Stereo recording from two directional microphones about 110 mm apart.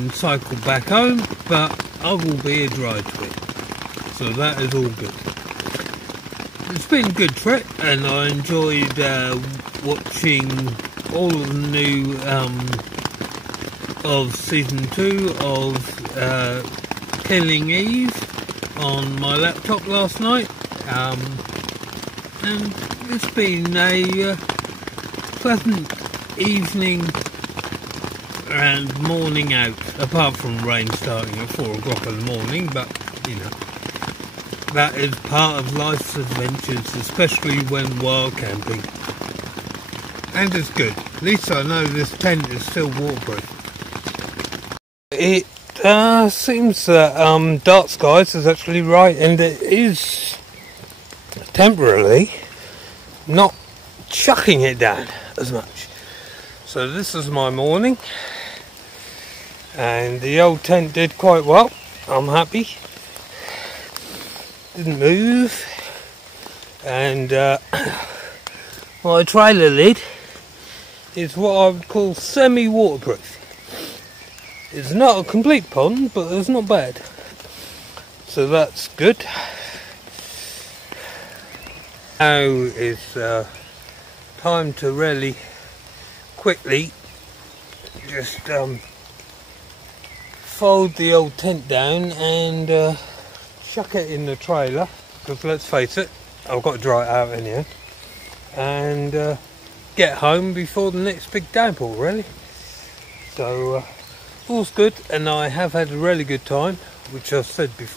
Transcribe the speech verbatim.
and cycle back home, but I will be a dry trip, so that is all good. It's been a good trip, and I enjoyed uh, watching all of the new um, of season two of uh, Killing Eve on my laptop last night, um, and it's been a uh, pleasant evening and morning out, apart from rain starting at four o'clock in the morning, but you know, that is part of life's adventures, especially when wild camping. And it's good. At least I know this tent is still waterproof. It uh, seems that um, Dark Skies is actually right, and it is temporarily not chucking it down as much. So this is my morning, and the old tent did quite well. I'm happy. Didn't move, and uh, my trailer lid is what I would call semi-waterproof. It's not a complete pond, but it's not bad, so that's good. Now it's uh, time to really quickly just um, fold the old tent down and uh, chuck it in the trailer, because let's face it, I've got to dry it out in here, and uh, get home before the next big downpour, really. So uh, all's good, and I have had a really good time, which I've said before.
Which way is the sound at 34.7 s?
20° left (ahead or behind).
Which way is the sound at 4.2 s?
20° left (ahead or behind).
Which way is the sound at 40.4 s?
15° left (ahead or behind).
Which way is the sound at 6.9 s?
20° left (ahead or behind).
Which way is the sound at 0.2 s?
20° left (ahead or behind).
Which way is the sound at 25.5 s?
20° left (ahead or behind).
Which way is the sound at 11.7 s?
20° left (ahead or behind).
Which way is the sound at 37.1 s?
20° left (ahead or behind).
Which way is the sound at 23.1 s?
20° left (ahead or behind).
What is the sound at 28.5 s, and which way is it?
Speech, 20° left (ahead or behind).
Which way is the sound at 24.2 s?
20° left (ahead or behind).